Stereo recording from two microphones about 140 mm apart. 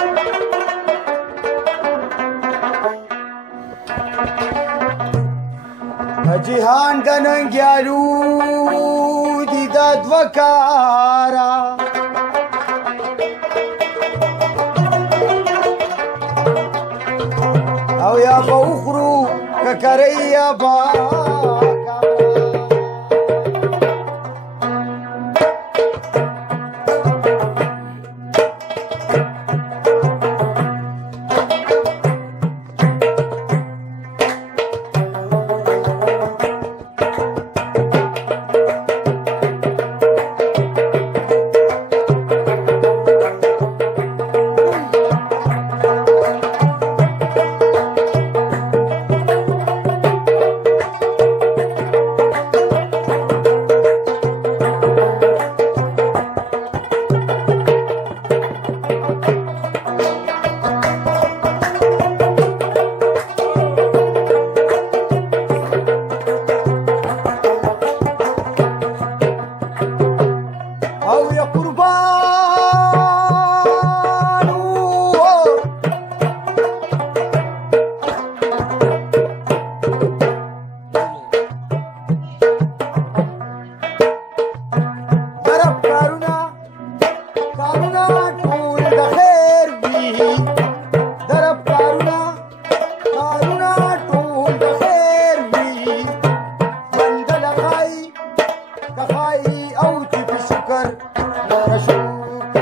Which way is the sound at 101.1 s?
55° right (ahead or behind).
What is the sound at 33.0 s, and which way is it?
Music, 5° left (ahead or behind).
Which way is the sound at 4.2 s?
55° right (ahead or behind).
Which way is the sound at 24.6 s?
60° right (ahead or behind).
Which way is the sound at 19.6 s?
25° left (ahead or behind).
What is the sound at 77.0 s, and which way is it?
Music, 55° right (ahead or behind).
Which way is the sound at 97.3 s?
30° left (ahead or behind).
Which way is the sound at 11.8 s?
55° right (ahead or behind).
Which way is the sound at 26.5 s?
55° right (ahead or behind).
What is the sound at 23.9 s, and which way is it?
Music, 55° right (ahead or behind).